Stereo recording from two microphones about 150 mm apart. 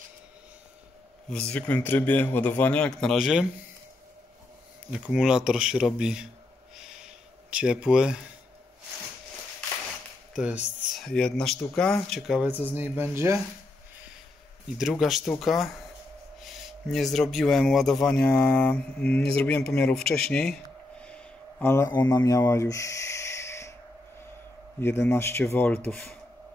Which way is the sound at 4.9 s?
5° right (ahead or behind).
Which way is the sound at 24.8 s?
15° left (ahead or behind).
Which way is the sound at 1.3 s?
5° left (ahead or behind).